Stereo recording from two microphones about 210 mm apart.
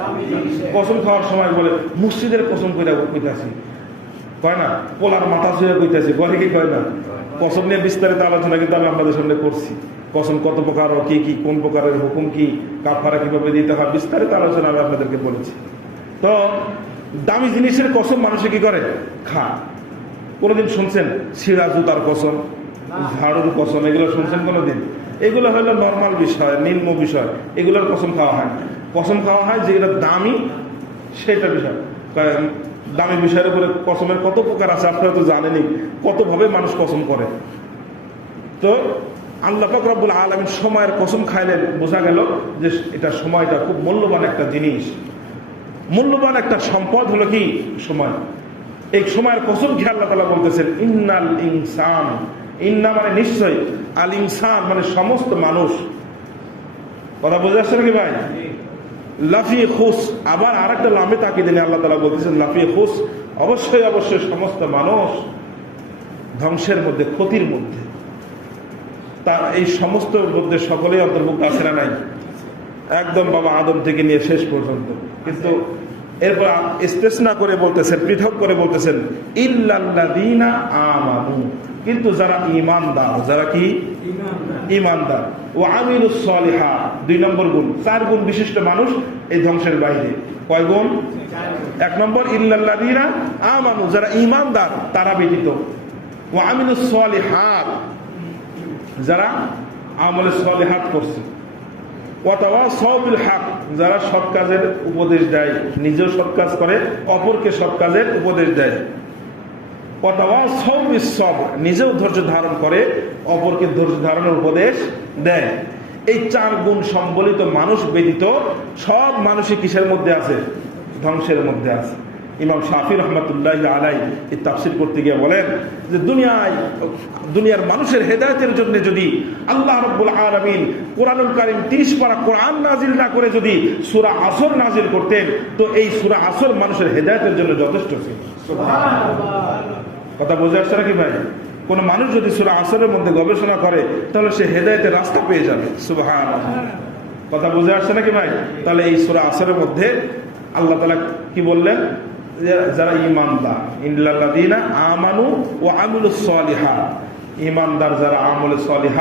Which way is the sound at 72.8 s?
40° right (ahead or behind).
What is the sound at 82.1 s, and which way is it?
A man's voice, 45° right (ahead or behind).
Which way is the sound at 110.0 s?
40° right (ahead or behind).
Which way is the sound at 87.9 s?
40° right (ahead or behind).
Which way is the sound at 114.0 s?
40° right (ahead or behind).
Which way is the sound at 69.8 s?
45° right (ahead or behind).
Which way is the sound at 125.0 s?
40° right (ahead or behind).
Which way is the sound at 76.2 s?
45° right (ahead or behind).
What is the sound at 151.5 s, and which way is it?
A man's voice, 45° right (ahead or behind).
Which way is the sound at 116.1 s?
45° right (ahead or behind).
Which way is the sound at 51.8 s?
50° right (ahead or behind).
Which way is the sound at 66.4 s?
45° right (ahead or behind).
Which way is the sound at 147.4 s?
40° right (ahead or behind).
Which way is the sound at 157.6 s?
45° right (ahead or behind).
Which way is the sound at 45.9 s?
50° right (ahead or behind).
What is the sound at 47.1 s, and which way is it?
A man's voice, 40° right (ahead or behind).